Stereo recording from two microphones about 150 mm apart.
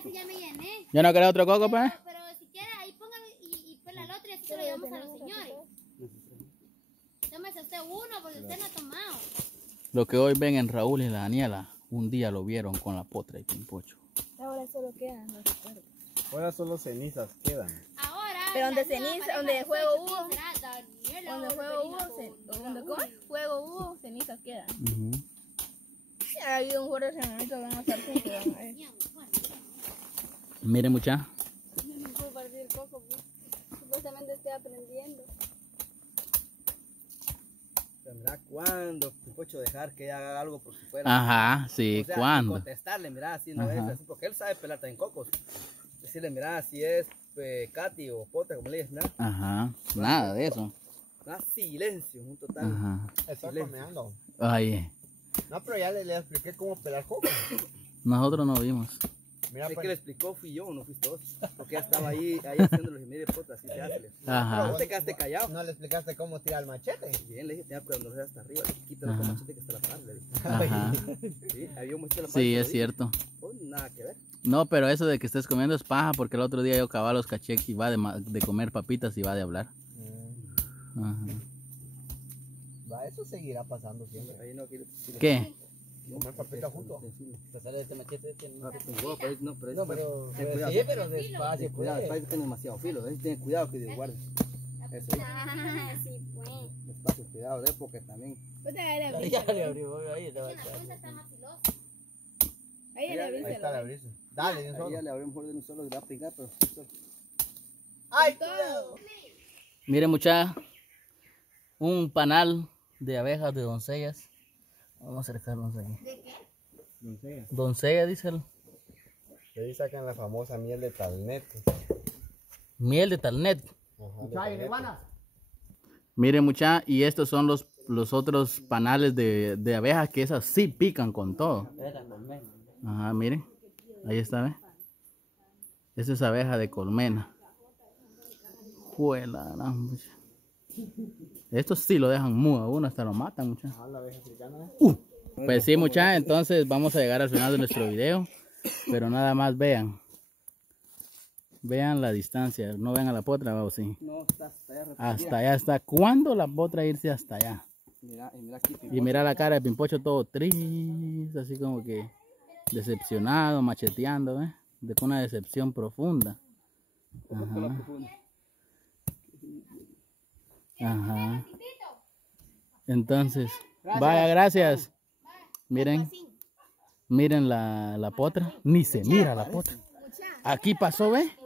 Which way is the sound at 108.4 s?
75° right (ahead or behind).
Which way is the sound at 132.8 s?
5° left (ahead or behind).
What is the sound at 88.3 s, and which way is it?
Speech, 55° right (ahead or behind).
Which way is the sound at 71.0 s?
35° right (ahead or behind).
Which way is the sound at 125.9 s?
5° left (ahead or behind).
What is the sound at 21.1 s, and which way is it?
A child's voice, 5° right (ahead or behind).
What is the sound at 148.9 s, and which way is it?
Speech, 15° left (ahead or behind).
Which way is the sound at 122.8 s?
Centre (ahead or behind).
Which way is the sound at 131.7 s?
45° left (ahead or behind).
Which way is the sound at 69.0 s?
Centre (ahead or behind).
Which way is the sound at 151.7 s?
10° left (ahead or behind).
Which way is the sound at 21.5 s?
10° left (ahead or behind).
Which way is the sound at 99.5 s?
40° right (ahead or behind).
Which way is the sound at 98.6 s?
75° right (ahead or behind).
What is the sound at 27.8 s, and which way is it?
Music, 90° left.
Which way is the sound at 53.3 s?
25° right (ahead or behind).